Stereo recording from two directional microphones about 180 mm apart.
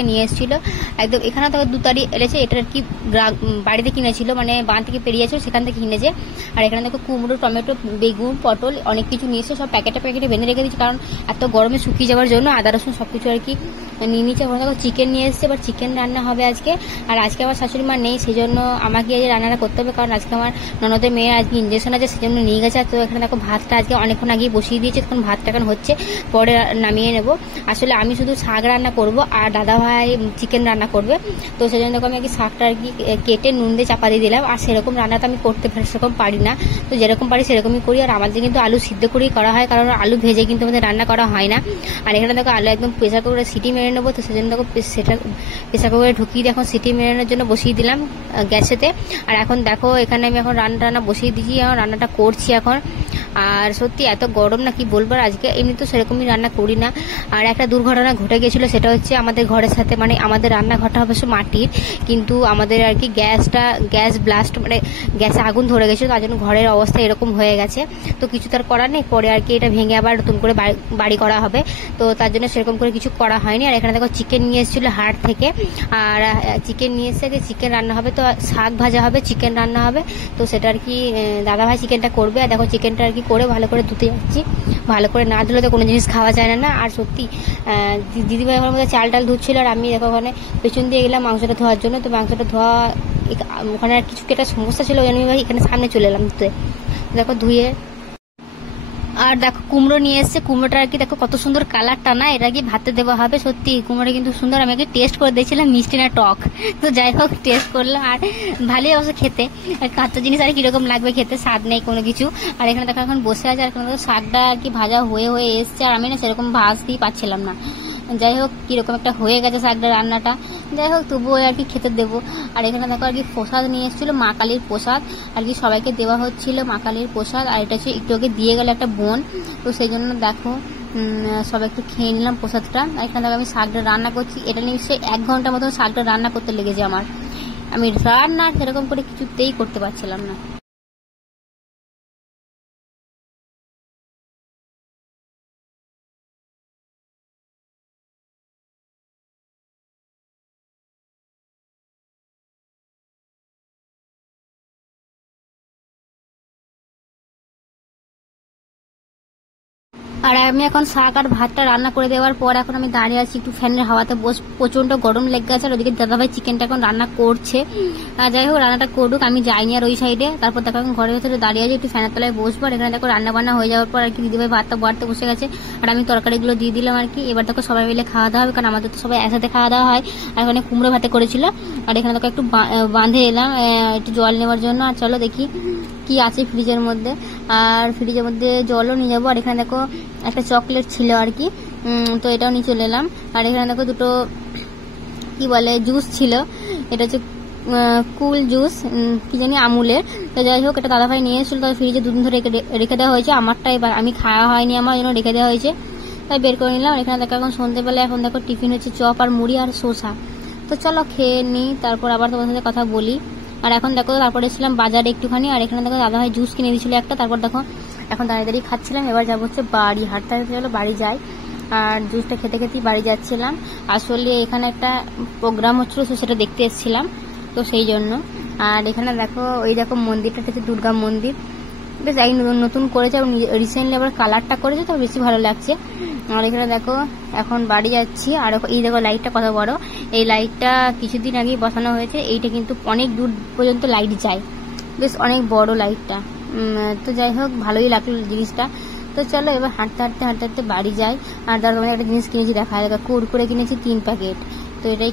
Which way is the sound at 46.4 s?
45° left (ahead or behind).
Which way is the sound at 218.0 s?
15° left (ahead or behind).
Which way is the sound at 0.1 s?
45° left (ahead or behind).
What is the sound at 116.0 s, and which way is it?
A woman's voice, 30° left (ahead or behind).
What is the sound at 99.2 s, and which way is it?
A woman's voice, 45° left (ahead or behind).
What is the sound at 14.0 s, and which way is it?
A woman's voice, 25° left (ahead or behind).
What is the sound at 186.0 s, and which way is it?
A woman's voice, 20° left (ahead or behind).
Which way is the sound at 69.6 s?
55° left (ahead or behind).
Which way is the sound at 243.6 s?
25° left (ahead or behind).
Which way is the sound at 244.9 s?
15° left (ahead or behind).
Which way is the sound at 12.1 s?
55° left (ahead or behind).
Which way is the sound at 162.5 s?
25° left (ahead or behind).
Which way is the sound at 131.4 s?
25° left (ahead or behind).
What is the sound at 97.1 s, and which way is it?
Speech, 40° left (ahead or behind).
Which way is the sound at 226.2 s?
30° left (ahead or behind).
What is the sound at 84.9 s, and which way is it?
Speech, 45° left (ahead or behind).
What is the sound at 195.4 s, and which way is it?
A woman's voice, 20° left (ahead or behind).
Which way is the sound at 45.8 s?
45° left (ahead or behind).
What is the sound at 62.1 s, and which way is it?
Speech, 55° left (ahead or behind).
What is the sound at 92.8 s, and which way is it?
Speech, 35° left (ahead or behind).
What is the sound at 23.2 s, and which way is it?
A woman's voice, 40° left (ahead or behind).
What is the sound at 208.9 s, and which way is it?
A woman's voice, 25° left (ahead or behind).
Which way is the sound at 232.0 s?
15° left (ahead or behind).